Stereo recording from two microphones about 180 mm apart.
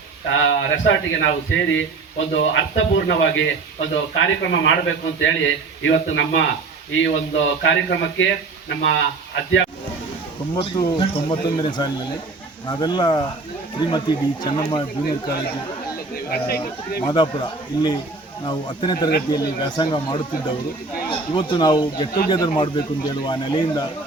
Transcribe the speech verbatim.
ರೆಸಾರ್ಟಿಗೆ ನಾವು ಸೇರಿ ಒಂದು ಅರ್ಥಪೂರ್ಣವಾಗಿ ಒಂದು ಕಾರ್ಯಕ್ರಮ ಮಾಡಬೇಕು ಅಂತೇಳಿ ಇವತ್ತು ನಮ್ಮ ಈ ಒಂದು ಕಾರ್ಯಕ್ರಮಕ್ಕೆ ನಮ್ಮ ಅಧ್ಯಾಪಕ ತೊಂಬತ್ತು ತೊಂಬತ್ತೊಂದನೇ ಸಾಲಿನಲ್ಲಿ ನಾವೆಲ್ಲ Shrimati D Chennamma junior college Madapura ಇಲ್ಲಿ ನಾವು ಹತ್ತನೇ ತರಗತಿಯಲ್ಲಿ ವ್ಯಾಸಂಗ ಮಾಡುತ್ತಿದ್ದವರು ಇವತ್ತು ನಾವು ಗೆಟ್ ಟುಗೆದರ್ ಮಾಡಬೇಕು ಅಂತ ಹೇಳುವ ನೆಲೆಯಿಂದ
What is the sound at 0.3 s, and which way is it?
A man's voice, 90° left.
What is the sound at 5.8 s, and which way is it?
Speech, 85° left.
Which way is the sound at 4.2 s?
80° left.